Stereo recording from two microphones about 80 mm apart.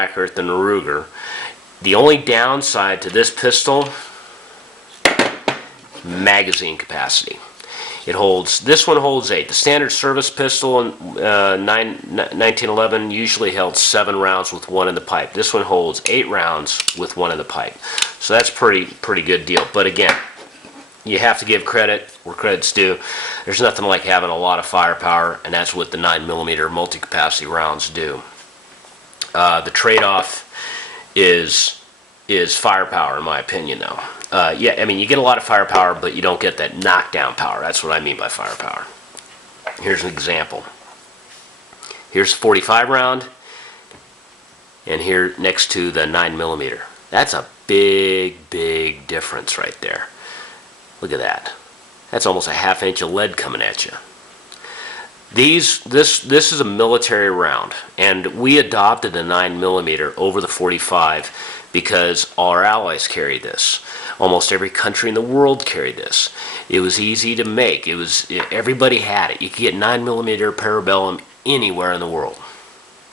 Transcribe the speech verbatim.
accurate than the Ruger. The only downside to this pistol, magazine capacity. It holds, this one holds eight. The standard service pistol in uh, nineteen eleven usually held seven rounds with one in the pipe. This one holds eight rounds with one in the pipe. So that's pretty pretty good deal. But again, you have to give credit where credit's due. There's nothing like having a lot of firepower, and that's what the nine millimeter multi-capacity rounds do. Uh, the trade-off is is firepower, in my opinion, though. Uh, yeah, I mean, you get a lot of firepower, but you don't get that knockdown power. That's what I mean by firepower. Here's an example. Here's a forty-five round, and here next to the nine millimeter. That's a big, big difference right there. Look at that. That's almost a half inch of lead coming at you. These, this, this is a military round, and we adopted the nine millimeter over the forty-five because all our allies carried this. Almost every country in the world carried this. It was easy to make. It was, everybody had it. You could get nine millimeter Parabellum anywhere in the world.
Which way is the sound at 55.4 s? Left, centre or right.
Left.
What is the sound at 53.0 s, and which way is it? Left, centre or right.
Speech, left.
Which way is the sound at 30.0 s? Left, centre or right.
Left.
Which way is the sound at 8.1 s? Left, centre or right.
Left.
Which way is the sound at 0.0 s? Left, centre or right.
Left.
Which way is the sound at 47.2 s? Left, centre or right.
Left.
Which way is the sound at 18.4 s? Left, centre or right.
Centre.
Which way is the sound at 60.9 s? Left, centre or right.
Left.